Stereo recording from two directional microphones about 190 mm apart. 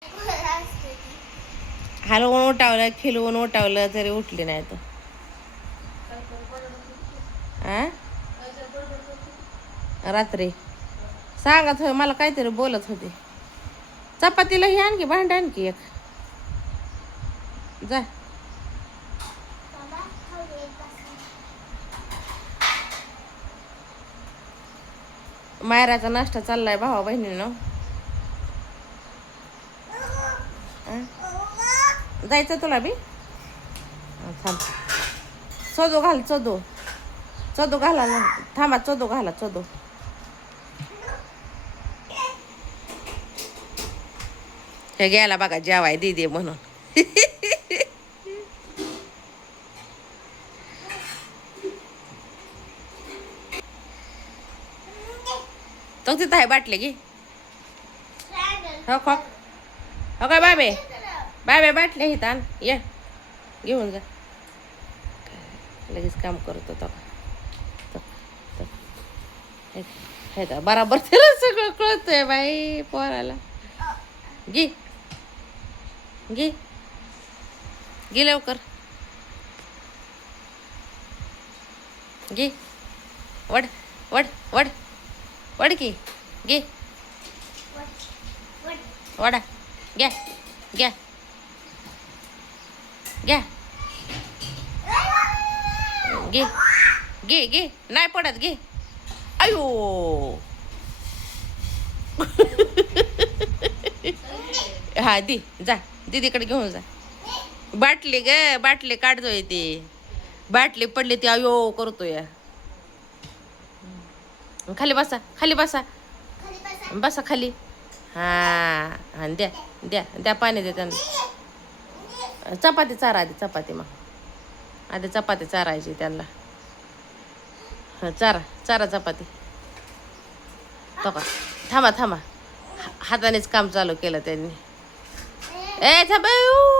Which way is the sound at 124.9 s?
Centre (ahead or behind).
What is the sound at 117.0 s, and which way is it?
A woman's voice, centre (ahead or behind).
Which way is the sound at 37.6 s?
10° right (ahead or behind).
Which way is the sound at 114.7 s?
Centre (ahead or behind).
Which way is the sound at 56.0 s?
10° left (ahead or behind).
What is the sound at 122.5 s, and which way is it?
A woman's voice, 15° right (ahead or behind).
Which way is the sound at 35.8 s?
10° right (ahead or behind).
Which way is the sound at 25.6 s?
5° right (ahead or behind).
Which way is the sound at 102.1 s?
5° right (ahead or behind).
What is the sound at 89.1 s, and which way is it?
Speech, centre (ahead or behind).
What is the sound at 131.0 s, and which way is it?
A woman's voice, centre (ahead or behind).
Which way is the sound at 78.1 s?
Centre (ahead or behind).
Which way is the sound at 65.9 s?
5° left (ahead or behind).